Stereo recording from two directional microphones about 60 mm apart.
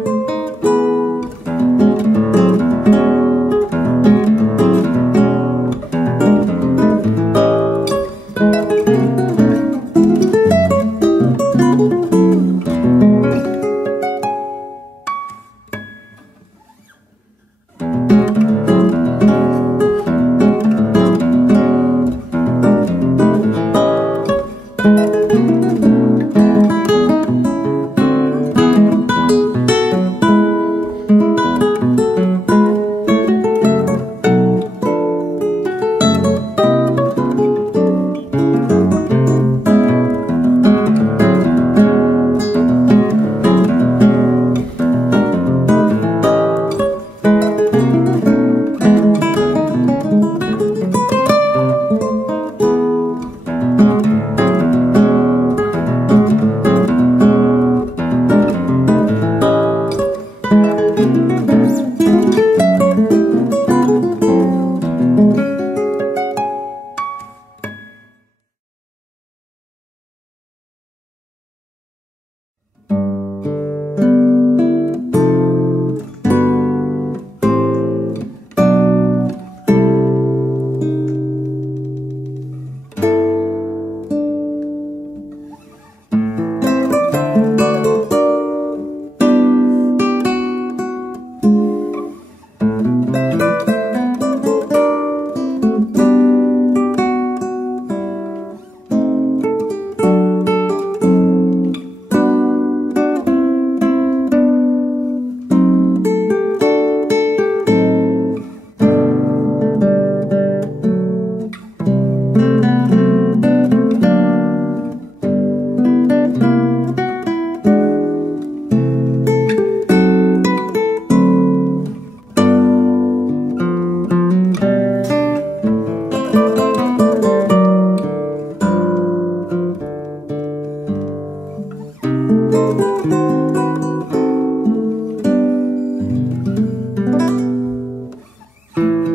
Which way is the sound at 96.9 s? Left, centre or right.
Left.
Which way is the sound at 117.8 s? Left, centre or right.
Right.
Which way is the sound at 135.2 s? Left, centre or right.
Left.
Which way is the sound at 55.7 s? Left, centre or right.
Left.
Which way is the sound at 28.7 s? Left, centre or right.
Right.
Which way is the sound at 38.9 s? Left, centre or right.
Right.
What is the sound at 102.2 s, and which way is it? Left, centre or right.
Music, right.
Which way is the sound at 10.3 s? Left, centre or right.
Right.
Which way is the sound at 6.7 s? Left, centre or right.
Left.